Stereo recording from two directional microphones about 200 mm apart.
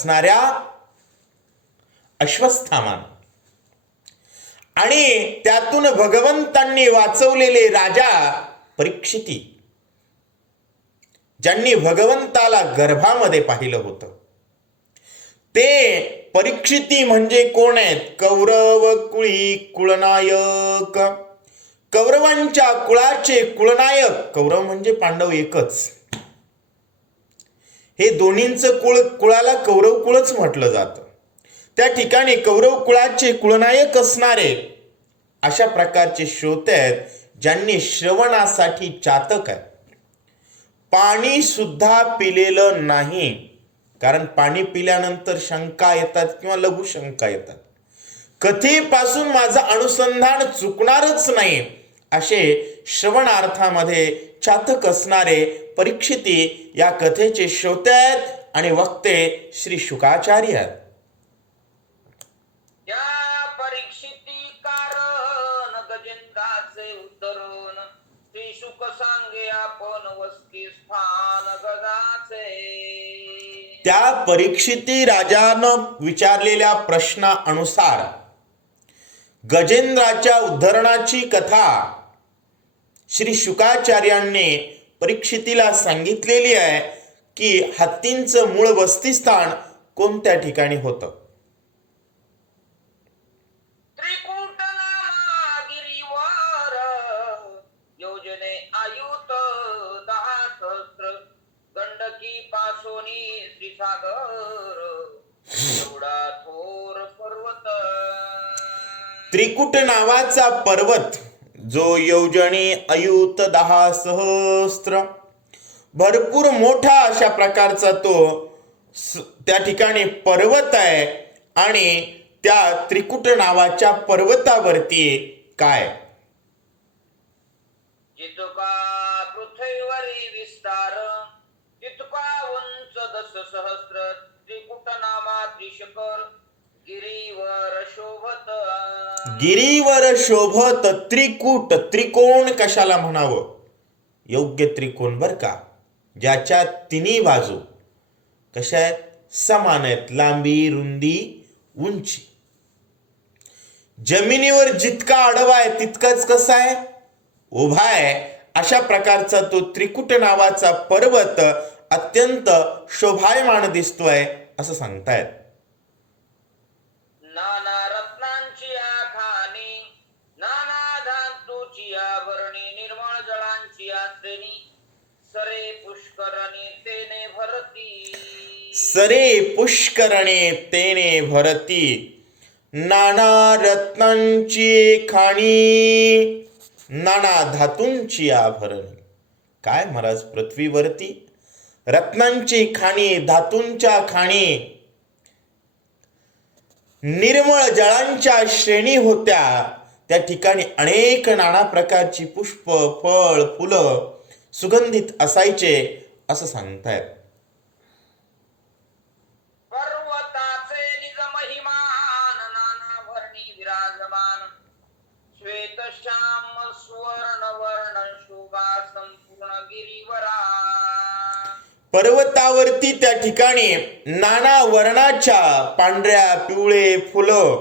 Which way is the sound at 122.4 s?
70° right (ahead or behind).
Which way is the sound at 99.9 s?
45° left (ahead or behind).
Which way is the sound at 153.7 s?
65° right (ahead or behind).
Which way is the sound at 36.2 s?
40° right (ahead or behind).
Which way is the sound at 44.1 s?
60° right (ahead or behind).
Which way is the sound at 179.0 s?
65° right (ahead or behind).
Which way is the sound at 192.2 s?
35° right (ahead or behind).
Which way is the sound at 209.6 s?
45° left (ahead or behind).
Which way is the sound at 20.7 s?
65° right (ahead or behind).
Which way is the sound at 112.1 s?
35° right (ahead or behind).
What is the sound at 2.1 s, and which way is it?
Speech, 65° right (ahead or behind).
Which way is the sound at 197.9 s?
60° right (ahead or behind).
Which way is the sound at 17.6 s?
65° right (ahead or behind).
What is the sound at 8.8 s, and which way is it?
Speech, 35° right (ahead or behind).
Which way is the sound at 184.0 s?
35° right (ahead or behind).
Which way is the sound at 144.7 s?
60° right (ahead or behind).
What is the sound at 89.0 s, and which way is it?
Speech, 65° right (ahead or behind).